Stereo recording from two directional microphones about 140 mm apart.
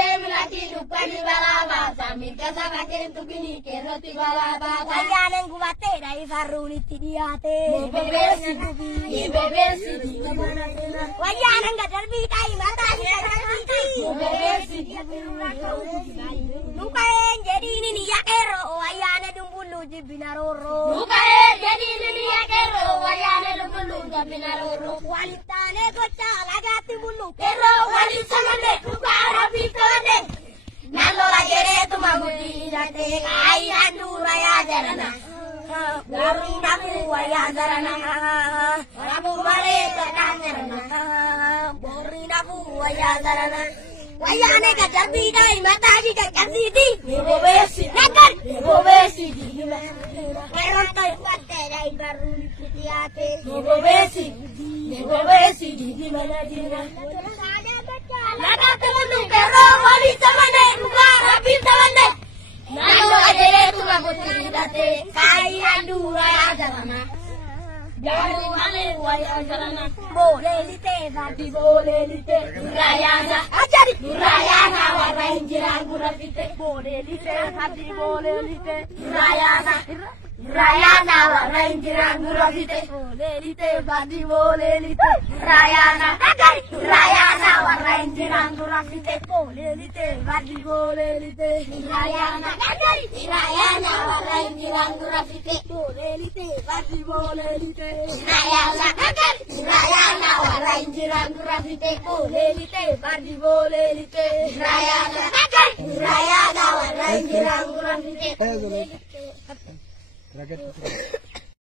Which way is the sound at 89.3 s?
5° right (ahead or behind).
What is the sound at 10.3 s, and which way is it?
Speech, 20° right (ahead or behind).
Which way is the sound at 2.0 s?
Centre (ahead or behind).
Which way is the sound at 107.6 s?
5° left (ahead or behind).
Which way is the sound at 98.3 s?
10° left (ahead or behind).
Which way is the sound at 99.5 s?
25° left (ahead or behind).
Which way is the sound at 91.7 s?
10° left (ahead or behind).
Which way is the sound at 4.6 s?
Centre (ahead or behind).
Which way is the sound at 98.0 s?
25° left (ahead or behind).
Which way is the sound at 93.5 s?
30° left (ahead or behind).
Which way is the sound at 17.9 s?
Centre (ahead or behind).